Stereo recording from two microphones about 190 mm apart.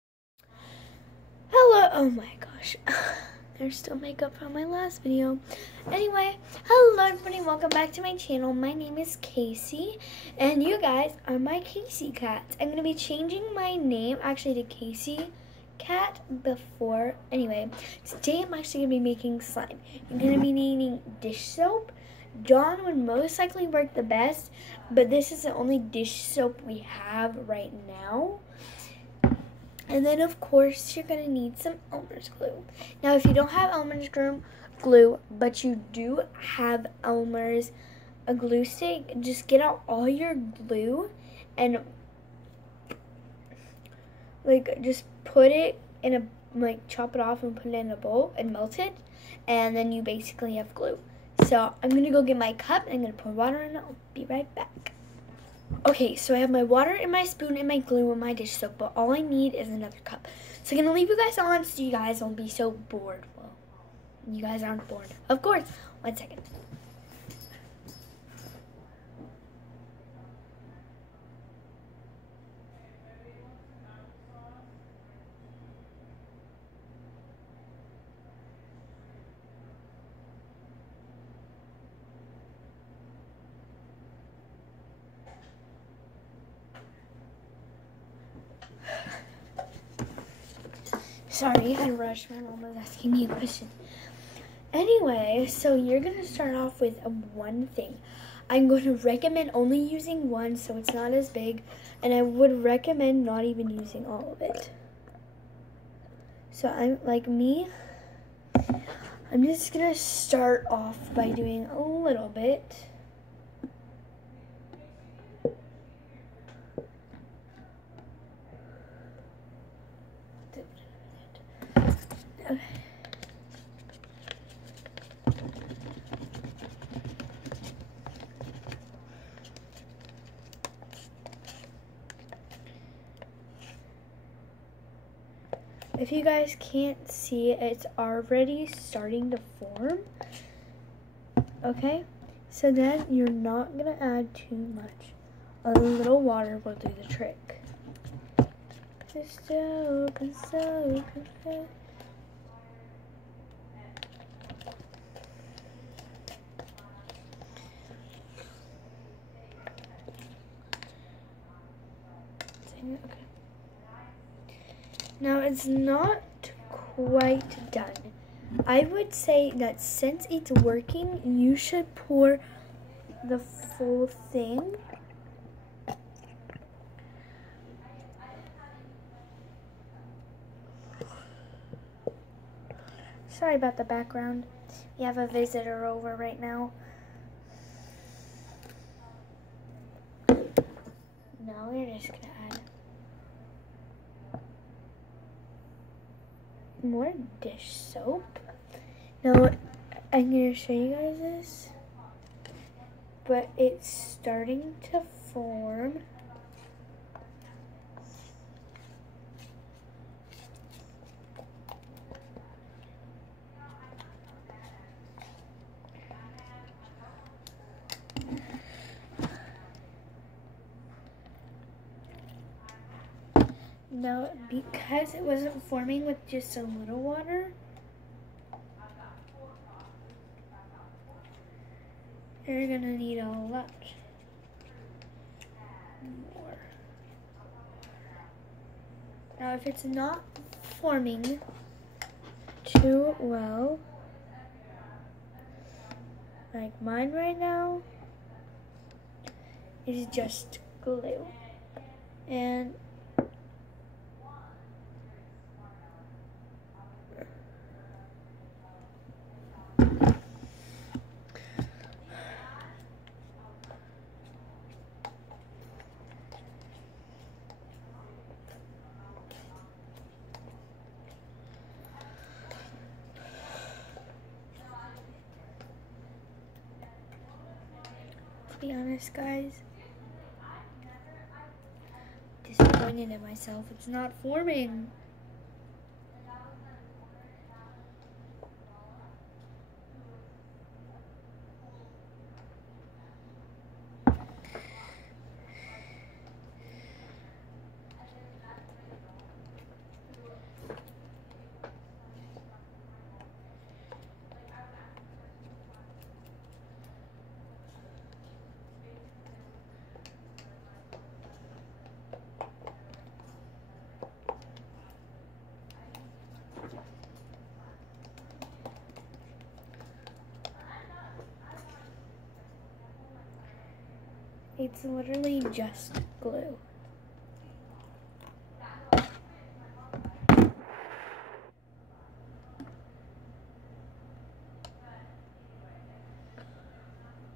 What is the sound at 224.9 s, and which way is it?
A woman's voice, 40° left (ahead or behind).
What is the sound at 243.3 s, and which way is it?
A woman's voice, 25° left (ahead or behind).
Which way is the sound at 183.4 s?
10° left (ahead or behind).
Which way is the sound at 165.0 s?
40° left (ahead or behind).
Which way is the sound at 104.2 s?
30° left (ahead or behind).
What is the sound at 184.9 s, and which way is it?
A woman's voice, 10° left (ahead or behind).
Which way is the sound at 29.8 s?
30° left (ahead or behind).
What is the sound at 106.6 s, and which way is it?
A woman's voice, 35° left (ahead or behind).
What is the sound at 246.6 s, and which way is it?
A woman's voice, 25° left (ahead or behind).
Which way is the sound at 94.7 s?
35° left (ahead or behind).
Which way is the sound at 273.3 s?
45° left (ahead or behind).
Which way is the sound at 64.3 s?
40° left (ahead or behind).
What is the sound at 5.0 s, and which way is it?
Speech, 30° left (ahead or behind).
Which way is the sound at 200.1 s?
25° left (ahead or behind).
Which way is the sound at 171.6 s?
15° left (ahead or behind).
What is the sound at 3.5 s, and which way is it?
Speech, 25° left (ahead or behind).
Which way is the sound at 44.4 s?
35° left (ahead or behind).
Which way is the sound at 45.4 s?
35° left (ahead or behind).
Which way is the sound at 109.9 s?
30° left (ahead or behind).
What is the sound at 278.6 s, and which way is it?
Speech, 45° left (ahead or behind).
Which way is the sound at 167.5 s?
25° left (ahead or behind).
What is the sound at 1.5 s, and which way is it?
Whispering, 35° left (ahead or behind).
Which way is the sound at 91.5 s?
35° left (ahead or behind).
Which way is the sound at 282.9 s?
40° left (ahead or behind).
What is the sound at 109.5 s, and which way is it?
Speech, 15° left (ahead or behind).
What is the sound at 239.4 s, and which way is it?
Speech, 45° left (ahead or behind).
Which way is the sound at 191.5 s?
40° left (ahead or behind).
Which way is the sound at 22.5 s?
35° left (ahead or behind).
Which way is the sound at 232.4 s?
45° left (ahead or behind).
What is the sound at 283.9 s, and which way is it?
A woman's voice, 55° left (ahead or behind).